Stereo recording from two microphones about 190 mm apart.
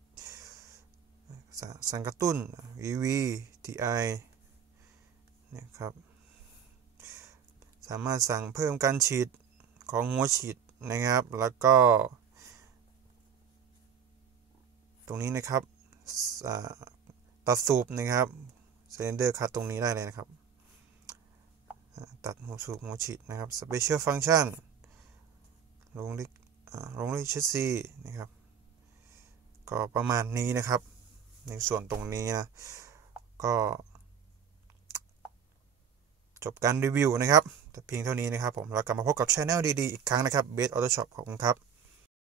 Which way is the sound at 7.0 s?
15° right (ahead or behind).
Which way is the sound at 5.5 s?
15° right (ahead or behind).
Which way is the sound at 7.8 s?
15° right (ahead or behind).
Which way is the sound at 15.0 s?
15° right (ahead or behind).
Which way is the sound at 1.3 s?
20° right (ahead or behind).